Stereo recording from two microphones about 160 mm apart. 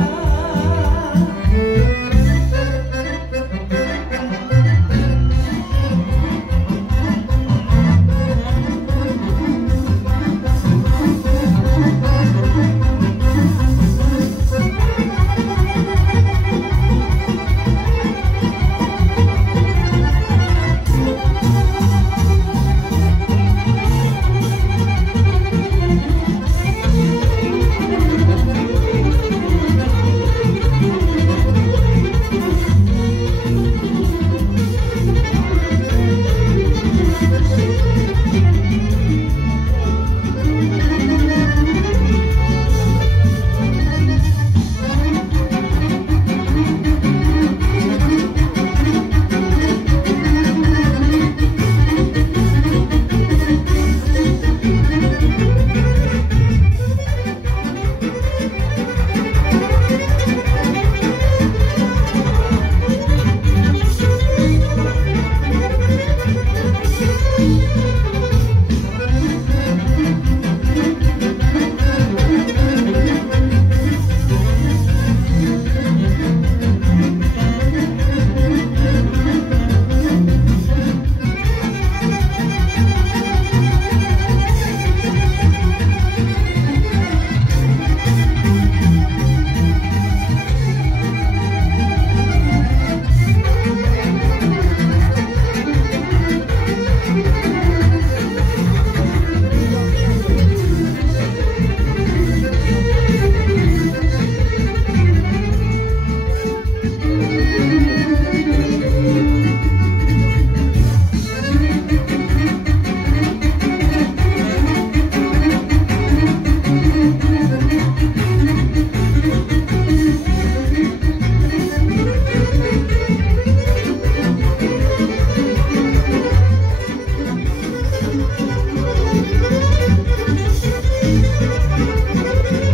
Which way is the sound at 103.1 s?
80° left.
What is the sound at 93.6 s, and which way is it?
Music, 80° left.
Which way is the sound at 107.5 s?
75° left (ahead or behind).